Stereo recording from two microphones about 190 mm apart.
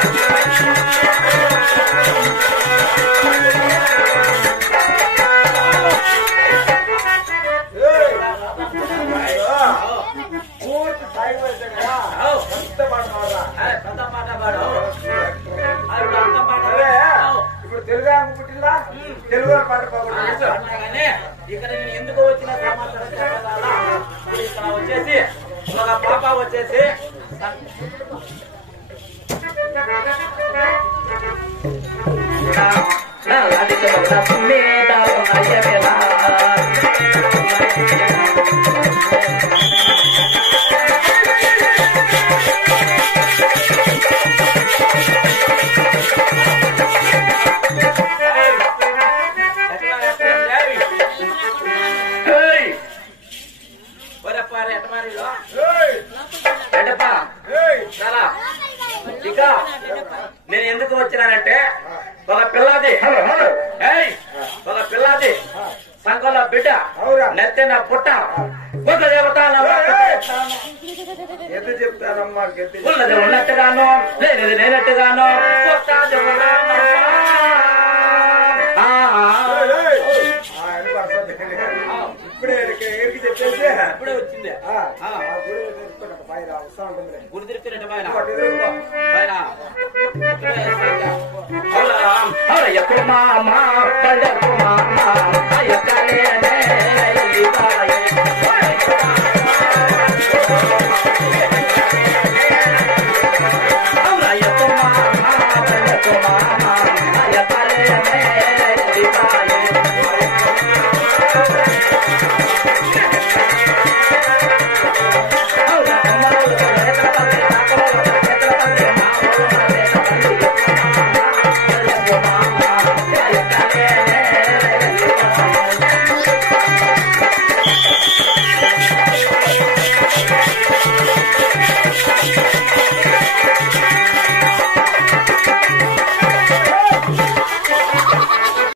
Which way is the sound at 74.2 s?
55° right (ahead or behind).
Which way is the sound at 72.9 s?
55° right (ahead or behind).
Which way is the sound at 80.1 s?
Centre (ahead or behind).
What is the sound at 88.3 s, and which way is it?
Music, 50° right (ahead or behind).